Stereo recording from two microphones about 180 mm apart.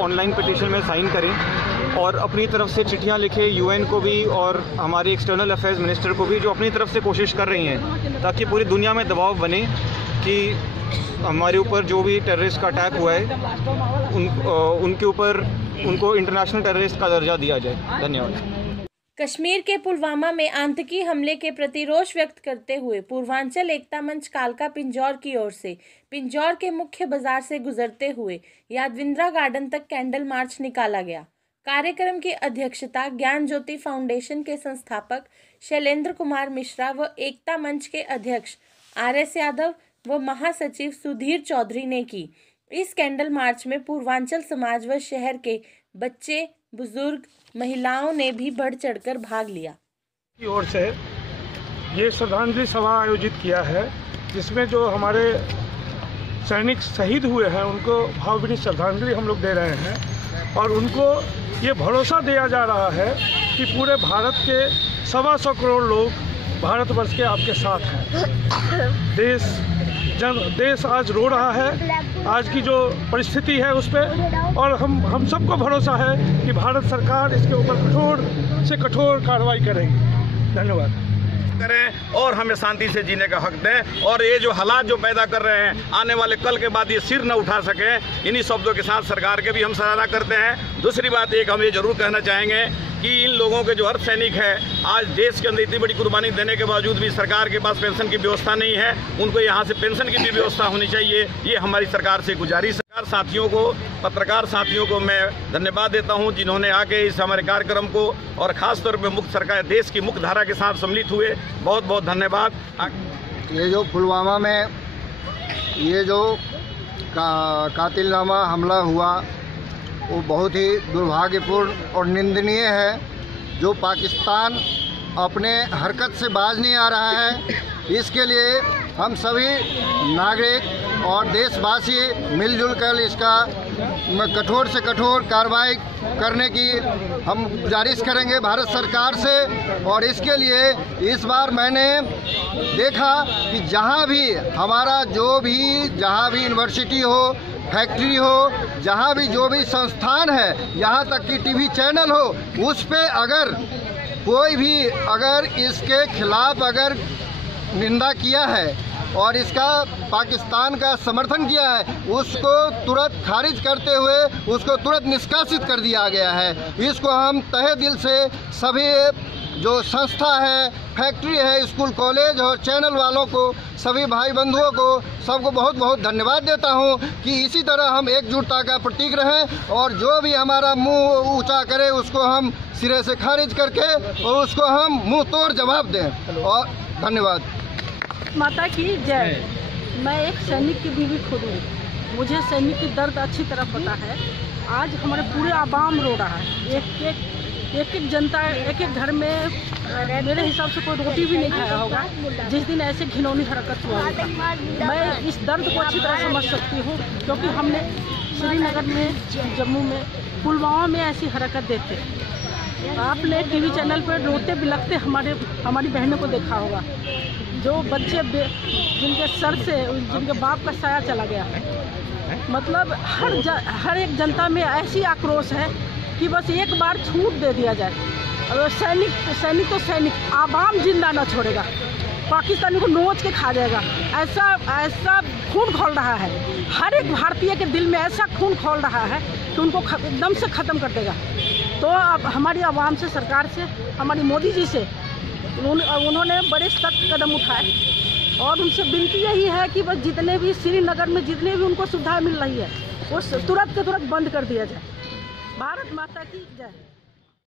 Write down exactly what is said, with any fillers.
Online petition में sign करें और अपनी तरफ से चिट्ठियां लिखें यूएन को भी और हमारे एक्सटर्नल अफेयर्स मिनिस्टर को भी, जो अपनी तरफ से कोशिश कर रही हैं ताकि पूरी दुनिया में दबाव बने कि हमारे ऊपर जो भी टेररिस्ट का अटैक हुआ है उन उनके ऊपर उनको इंटरनेशनल टेररिस्ट का दर्जा दिया जाए। धन्यवाद। कश्मीर के पुलवामा में आतंकी हमले के प्रति रोष व्यक्त करते हुए पूर्वांचल एकता मंच कालका पिंजौर की ओर से पिंजौर के मुख्य बाजार से गुजरते हुए यादविंद्रा गार्डन तक कैंडल मार्च निकाला गया। कार्यक्रम की अध्यक्षता ज्ञान ज्योति फाउंडेशन के संस्थापक शैलेंद्र कुमार मिश्रा व एकता मंच के अध्यक्ष आर एस यादव व महासचिव सुधीर चौधरी ने की। इस कैंडल मार्च में पूर्वांचल समाज व शहर के बच्चे, बुजुर्ग, महिलाओं ने भी बढ़ चढ़कर भाग लिया। की ओर से ये श्रद्धांजलि सभा आयोजित किया है जिसमें जो हमारे सैनिक शहीद हुए हैं उनको भावभीनी श्रद्धांजलि हम लोग दे रहे हैं और उनको ये भरोसा दिया जा रहा है कि पूरे भारत के सवा सौ करोड़ लोग भारतवर्ष के आपके साथ हैं। देश जन देश आज रो रहा है आज की जो परिस्थिति है उस पर, और हम हम सबको भरोसा है कि भारत सरकार इसके ऊपर कठोर से कठोर कार्रवाई करेगी। धन्यवाद। करें और हमें शांति से जीने का हक दें और ये जो हालात जो पैदा कर रहे हैं आने वाले कल के बाद ये सिर न उठा सकें, इन्हीं शब्दों के साथ सरकार के भी हम सराहना करते हैं। दूसरी बात एक हम ये जरूर कहना चाहेंगे कि इन लोगों के जो अर्धसैनिक है आज देश के अंदर इतनी बड़ी कुर्बानी देने के बावजूद भी सरकार के पास पेंशन की व्यवस्था नहीं है, उनको यहाँ से पेंशन की भी व्यवस्था होनी चाहिए। ये हमारी सरकार से गुजारिश। सरकार साथियों को, पत्रकार साथियों को मैं धन्यवाद देता हूँ जिन्होंने आके इस हमारे कार्यक्रम को और खास तौर पर मुख्य सरकार देश की मुख्य धारा के साथ सम्मिलित हुए, बहुत बहुत धन्यवाद। ये जो पुलवामा में ये जो का, कातिलनामा हमला हुआ वो बहुत ही दुर्भाग्यपूर्ण और निंदनीय है। जो पाकिस्तान अपने हरकत से बाज नहीं आ रहा है, इसके लिए हम सभी नागरिक और देशवासी मिलजुल कर इसका कठोर से कठोर कार्रवाई करने की हम गुजारिश करेंगे भारत सरकार से। और इसके लिए इस बार मैंने देखा कि जहाँ भी हमारा जो भी जहाँ भी यूनिवर्सिटी हो, फैक्ट्री हो, जहाँ भी जो भी संस्थान है, यहाँ तक कि टीवी चैनल हो, उस पे अगर कोई भी अगर इसके खिलाफ अगर निंदा किया है और इसका पाकिस्तान का समर्थन किया है, उसको तुरंत खारिज करते हुए उसको तुरंत निष्कासित कर दिया गया है। इसको हम तहे दिल से सभी जो संस्था है, फैक्ट्री है, स्कूल कॉलेज और चैनल वालों को, सभी भाई बंधुओं को, सबको बहुत बहुत धन्यवाद देता हूं कि इसी तरह हम एकजुटता का प्रतीक रहें और जो भी हमारा मुंह ऊंचा करे उसको हम सिरे से खारिज करके और उसको हम मुंह तोड़ जवाब दें। और धन्यवाद। माता की जय। मैं एक सैनिक की बीवी खुद हूँ, मुझे सैनिक की दर्द अच्छी तरह पता है। आज हमारे पूरे आवाम रो रहा है, एक एक एक एक जनता एक एक घर में मेरे हिसाब से कोई रोटी भी नहीं खाया होगा जिस दिन ऐसे घिनौनी हरकत हुआ होगा। मैं इस दर्द को अच्छी तरह समझ सकती हूँ क्योंकि हमने श्रीनगर में, जम्मू में, पुलवामा में ऐसी हरकत देखते। आपने टीवी चैनल पर रोते बिलखते हमारे हमारी बहनों को देखा होगा, जो बच्चे जिनके सर से जिनके बाप का साया चला गया है। मतलब हर ज, हर एक जनता में ऐसी आक्रोश है कि बस एक बार छूट दे दिया जाए। और सैनिक सैनिक तो सैनिक, आवाम जिंदा न छोड़ेगा, पाकिस्तानी को नोच के खा जाएगा। ऐसा ऐसा खून खोल रहा है, हर एक भारतीय के दिल में ऐसा खून खोल रहा है कि उनको एकदम से ख़त्म कर देगा। तो अब हमारी आवाम से, सरकार से, हमारी मोदी जी से उन्होंने बड़े सख्त कदम उठाए और उनसे विनती यही है कि बस जितने भी श्रीनगर में जितने भी उनको सुविधाएं मिल रही है वो तुरंत के तुरंत बंद कर दिया जाए। भारत माता की जय।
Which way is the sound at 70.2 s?
Centre (ahead or behind).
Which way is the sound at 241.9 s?
5° right (ahead or behind).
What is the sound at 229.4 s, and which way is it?
Speech, 5° right (ahead or behind).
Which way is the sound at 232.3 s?
10° right (ahead or behind).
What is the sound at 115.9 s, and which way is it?
Speech, centre (ahead or behind).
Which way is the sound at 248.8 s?
5° right (ahead or behind).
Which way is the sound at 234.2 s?
5° right (ahead or behind).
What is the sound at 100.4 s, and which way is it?
Speech, 5° right (ahead or behind).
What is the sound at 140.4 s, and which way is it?
A man's voice, 5° right (ahead or behind).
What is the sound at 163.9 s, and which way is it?
A man's voice, 5° right (ahead or behind).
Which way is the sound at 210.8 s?
Centre (ahead or behind).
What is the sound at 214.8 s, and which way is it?
Speech, 5° right (ahead or behind).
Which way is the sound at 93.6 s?
5° right (ahead or behind).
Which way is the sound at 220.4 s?
10° right (ahead or behind).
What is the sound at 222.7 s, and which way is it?
Speech, 10° right (ahead or behind).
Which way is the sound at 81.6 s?
15° left (ahead or behind).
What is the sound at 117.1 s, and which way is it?
Speech, 5° right (ahead or behind).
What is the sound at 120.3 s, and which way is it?
Speech, centre (ahead or behind).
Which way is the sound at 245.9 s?
10° right (ahead or behind).